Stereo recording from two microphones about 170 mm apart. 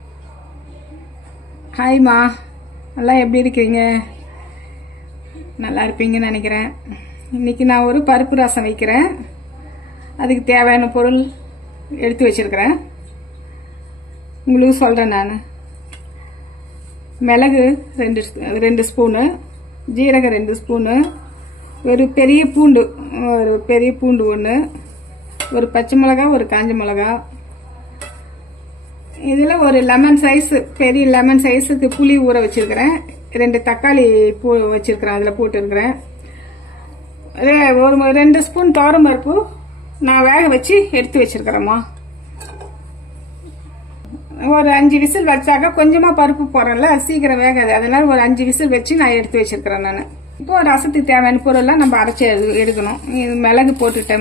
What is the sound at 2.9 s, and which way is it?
A woman's voice, 70° left (ahead or behind).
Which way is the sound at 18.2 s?
60° left (ahead or behind).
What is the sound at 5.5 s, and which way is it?
A woman's voice, 70° left (ahead or behind).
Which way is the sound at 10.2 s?
65° left (ahead or behind).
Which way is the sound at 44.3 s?
55° left (ahead or behind).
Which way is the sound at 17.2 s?
55° left (ahead or behind).